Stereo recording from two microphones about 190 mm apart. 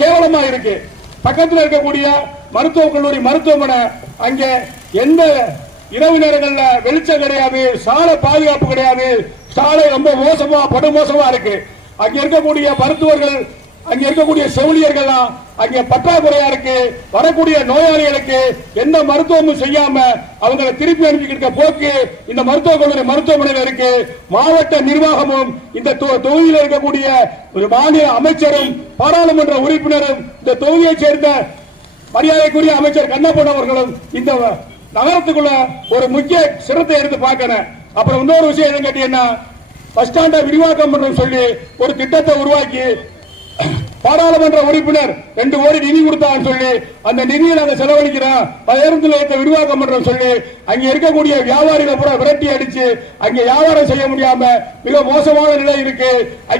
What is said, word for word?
கேவலமா இருக்கு. பக்கத்தில் இருக்கக்கூடிய மருத்துவக் கல்லூரி மருத்துவமனை அங்கே எந்த இரவு நேரங்கள்ல வெளிச்சம் கிடையாது, சாலை பாதுகாப்பு கிடையாது, சாலை ரொம்ப மோசமா படுமோசமா இருக்கு. அங்க இருக்கக்கூடிய மருத்துவர்கள் அங்க இருக்கக்கூடிய செவிலியர்கள் அங்கே பற்றாக்குறையா இருக்கு. வரக்கூடிய நோயாளிகளுக்கு எந்த மருத்துவமும் செய்யாம அவங்களை திருப்பி அனுப்பிக்கிட்ட போக்கு இந்த மருத்துவக் கல்லூரி மருத்துவமனையில் இருக்கு. மாவட்ட நிர்வாகமும் இந்த தொகுதியில் இருக்கக்கூடிய ஒரு மாநில அமைச்சரும் பாராளுமன்ற உறுப்பினரும் இந்த தொகுதியை சேர்ந்த மரியாதைக்குரிய அமைச்சர் கண்ணப்பன் அவர்களும் இந்த நகரத்துக்குள்ள ஒரு முக்கிய சிரத்தை எடுத்து பார்க்கணும். அப்புறம் இன்னொரு விஷயம் என்ன கேட்டீங்கன்னா, பஸ் ஸ்டாண்டை விரிவாக்கம் பண்றோம் சொல்லி ஒரு திட்டத்தை உருவாக்கி பாராளுமன்ற உறுப்பினர் ரெண்டு கோடி நிதி கொடுத்தான்னு சொல்லி அந்த நிதியை நாங்கள் செலவழிக்கிறோம், பேருந்து நிலையத்தை விரிவாக்கம் பண்றோம் சொல்லி அங்க இருக்கக்கூடிய வியாபாரிகளை பூரா விரட்டி அடிச்சு அங்க வியாபாரம் செய்ய முடியாம மிக மோசமான நிலை இருக்கு.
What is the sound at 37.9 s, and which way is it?
A man's voice, 30° left (ahead or behind).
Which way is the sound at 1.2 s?
25° left (ahead or behind).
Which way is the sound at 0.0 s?
30° left (ahead or behind).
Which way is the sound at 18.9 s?
30° left (ahead or behind).